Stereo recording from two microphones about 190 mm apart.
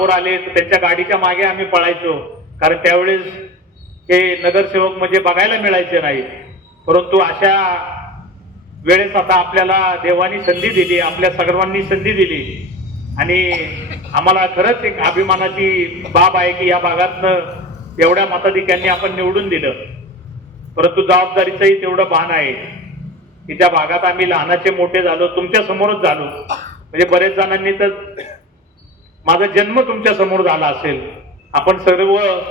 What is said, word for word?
आले तर त्यांच्या गाडीच्या मागे आम्ही पळायचो, कारण त्यावेळेस हे नगरसेवक म्हणजे बघायला मिळायचे नाही. परंतु अशा वेळेस आता आपल्याला देवानी संधी दिली, आपल्या सर्वांनी संधी दिली आणि आम्हाला खरंच एक अभिमानाची बाब आहे की या भागातनं एवढ्या मताधिक्यांनी आपण निवडून दिलं. परंतु जबाबदारीचंही तेवढं भान आहे की त्या भागात आम्ही लहानाचे मोठे झालो, तुमच्या समोरच झालो. म्हणजे बरेच जणांनी तर माझा जन्म तुमच्या समोर झाला असेल. आपण सर्व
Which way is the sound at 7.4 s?
40° right (ahead or behind).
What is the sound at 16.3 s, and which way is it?
A man's voice, 45° right (ahead or behind).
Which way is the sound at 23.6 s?
50° right (ahead or behind).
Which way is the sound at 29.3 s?
45° right (ahead or behind).